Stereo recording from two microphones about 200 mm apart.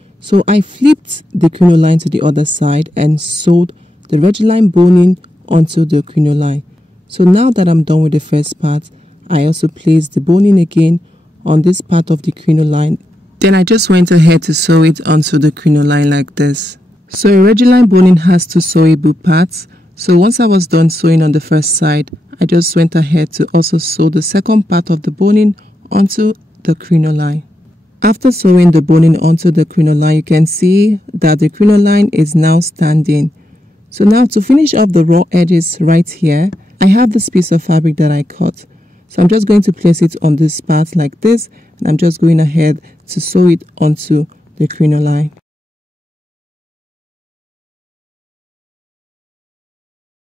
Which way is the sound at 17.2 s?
50° right (ahead or behind).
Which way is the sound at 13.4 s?
55° right (ahead or behind).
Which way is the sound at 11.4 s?
25° right (ahead or behind).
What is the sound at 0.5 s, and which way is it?
Speech, 25° right (ahead or behind).